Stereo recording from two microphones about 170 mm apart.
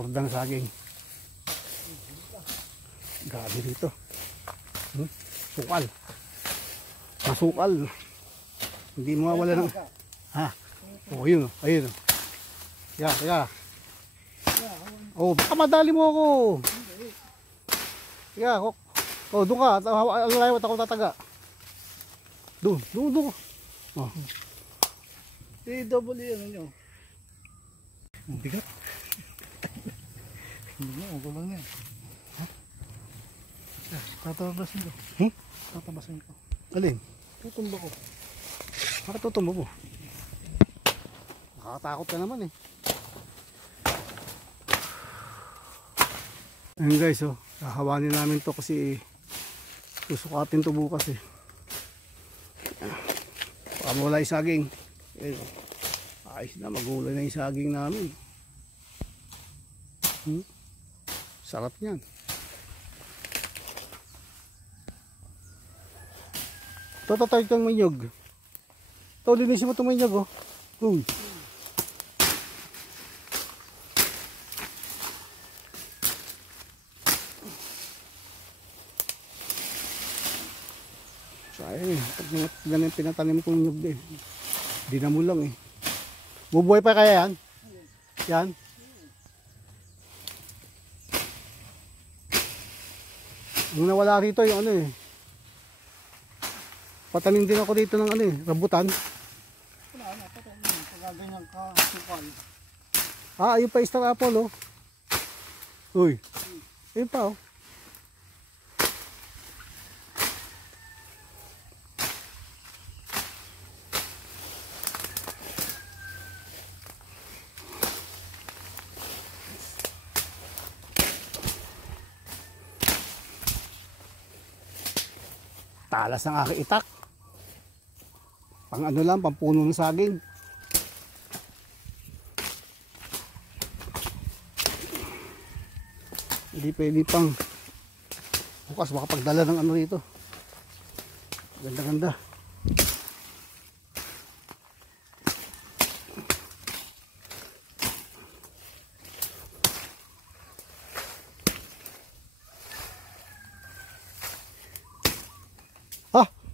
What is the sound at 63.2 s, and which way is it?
Typing, 60° left (ahead or behind).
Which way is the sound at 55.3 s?
40° left (ahead or behind).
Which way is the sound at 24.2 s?
40° left (ahead or behind).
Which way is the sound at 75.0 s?
30° right (ahead or behind).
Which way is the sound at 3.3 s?
10° right (ahead or behind).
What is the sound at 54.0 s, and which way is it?
Speech, centre (ahead or behind).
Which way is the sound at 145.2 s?
10° right (ahead or behind).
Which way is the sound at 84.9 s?
15° right (ahead or behind).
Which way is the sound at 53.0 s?
50° left (ahead or behind).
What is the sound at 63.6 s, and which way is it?
Bird flight, 40° left (ahead or behind).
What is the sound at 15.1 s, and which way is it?
Speech, centre (ahead or behind).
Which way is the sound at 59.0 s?
55° right (ahead or behind).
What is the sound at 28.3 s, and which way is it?
Speech, 10° right (ahead or behind).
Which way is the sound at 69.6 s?
30° right (ahead or behind).